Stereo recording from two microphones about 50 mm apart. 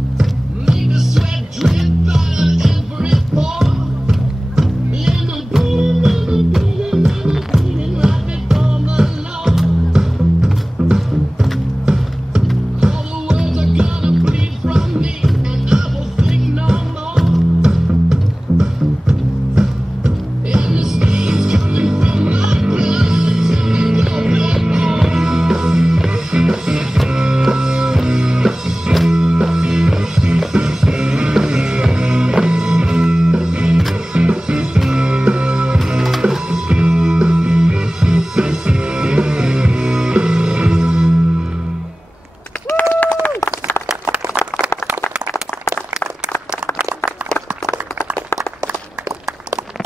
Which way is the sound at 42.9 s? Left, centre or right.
Left.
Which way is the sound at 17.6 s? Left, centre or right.
Centre.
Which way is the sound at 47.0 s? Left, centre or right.
Left.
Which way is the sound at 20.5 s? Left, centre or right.
Centre.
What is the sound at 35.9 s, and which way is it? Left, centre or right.
Music, centre.